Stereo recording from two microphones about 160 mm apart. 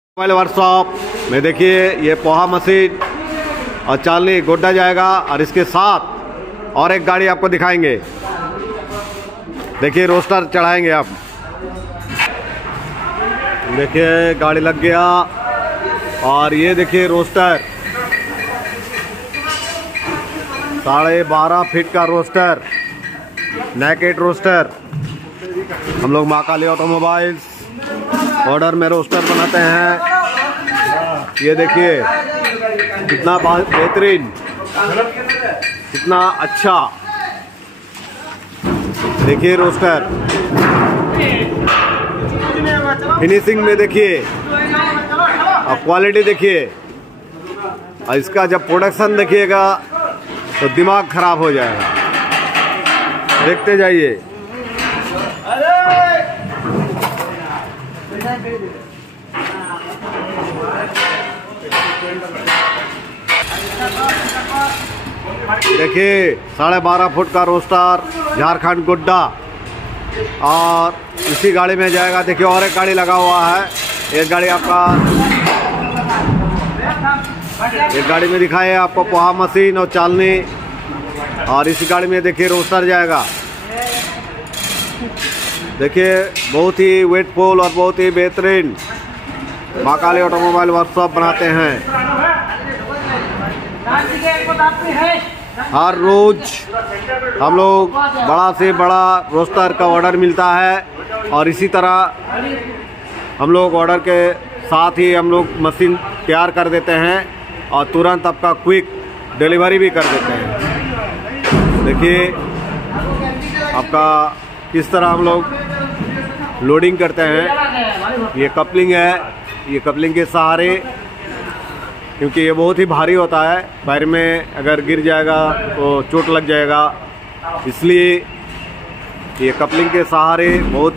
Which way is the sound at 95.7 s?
Centre (ahead or behind).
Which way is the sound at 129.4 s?
Centre (ahead or behind).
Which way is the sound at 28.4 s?
35° right (ahead or behind).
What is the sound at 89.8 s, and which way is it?
A man's voice, 5° left (ahead or behind).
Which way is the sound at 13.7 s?
Centre (ahead or behind).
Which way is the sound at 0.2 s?
Centre (ahead or behind).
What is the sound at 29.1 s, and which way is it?
Speech, 20° right (ahead or behind).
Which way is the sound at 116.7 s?
Centre (ahead or behind).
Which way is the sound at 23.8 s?
5° right (ahead or behind).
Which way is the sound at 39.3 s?
Centre (ahead or behind).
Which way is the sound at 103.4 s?
Centre (ahead or behind).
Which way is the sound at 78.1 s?
5° left (ahead or behind).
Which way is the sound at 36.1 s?
10° right (ahead or behind).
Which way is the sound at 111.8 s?
5° right (ahead or behind).